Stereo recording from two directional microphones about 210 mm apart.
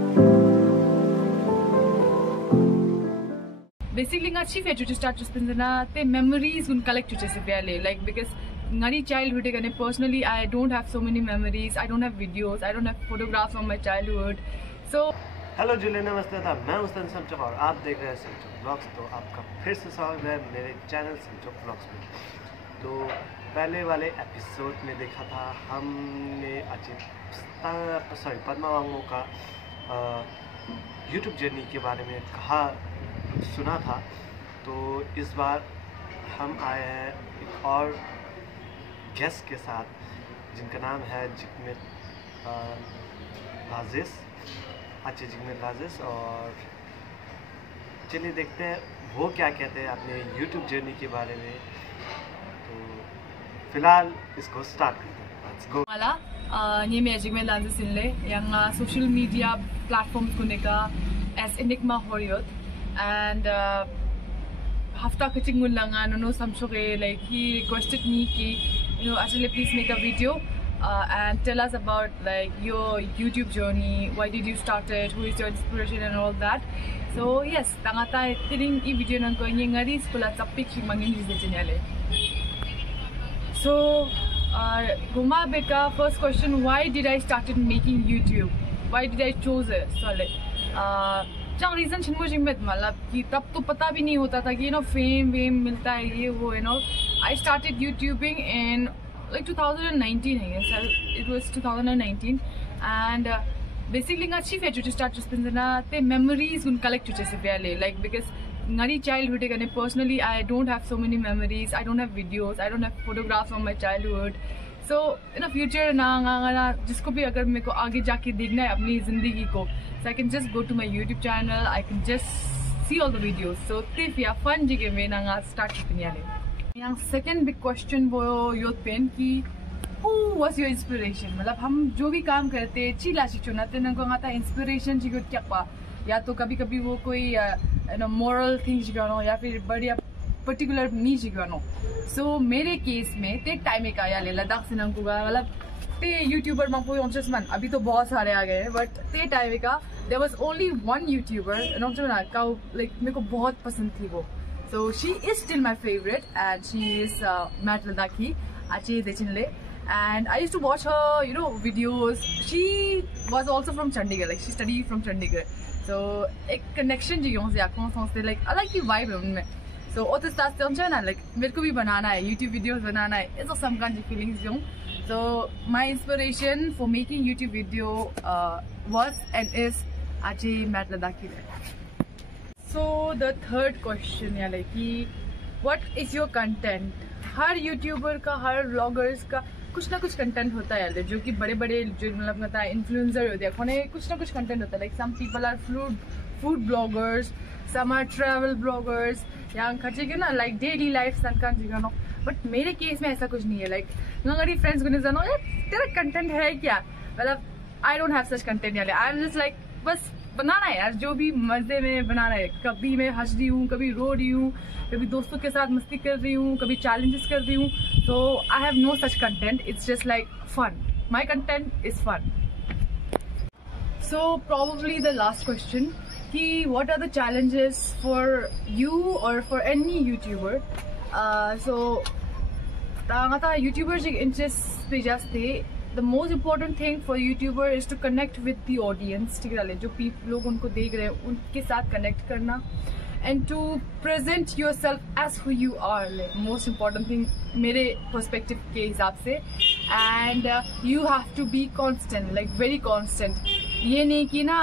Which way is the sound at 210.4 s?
Centre (ahead or behind).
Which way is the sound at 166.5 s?
15° left (ahead or behind).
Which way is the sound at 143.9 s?
Centre (ahead or behind).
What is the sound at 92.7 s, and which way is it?
Speech, centre (ahead or behind).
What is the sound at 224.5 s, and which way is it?
Speech, 5° left (ahead or behind).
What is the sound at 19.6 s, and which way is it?
Speech, 15° left (ahead or behind).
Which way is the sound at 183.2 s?
5° left (ahead or behind).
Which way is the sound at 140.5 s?
5° left (ahead or behind).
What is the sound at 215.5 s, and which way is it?
Speech, 10° left (ahead or behind).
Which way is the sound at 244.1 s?
10° left (ahead or behind).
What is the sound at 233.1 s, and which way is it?
Speech, 5° left (ahead or behind).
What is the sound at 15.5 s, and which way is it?
Speech, 15° left (ahead or behind).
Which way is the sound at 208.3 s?
Centre (ahead or behind).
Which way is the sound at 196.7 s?
5° left (ahead or behind).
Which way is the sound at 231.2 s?
5° left (ahead or behind).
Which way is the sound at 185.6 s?
5° left (ahead or behind).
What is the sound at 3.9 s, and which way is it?
A woman's voice, 5° left (ahead or behind).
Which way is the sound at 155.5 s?
10° left (ahead or behind).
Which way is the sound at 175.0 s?
10° left (ahead or behind).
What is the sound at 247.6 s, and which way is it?
A woman's voice, 10° left (ahead or behind).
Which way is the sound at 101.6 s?
5° left (ahead or behind).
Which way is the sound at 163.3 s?
15° left (ahead or behind).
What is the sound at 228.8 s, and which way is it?
Speech, 5° left (ahead or behind).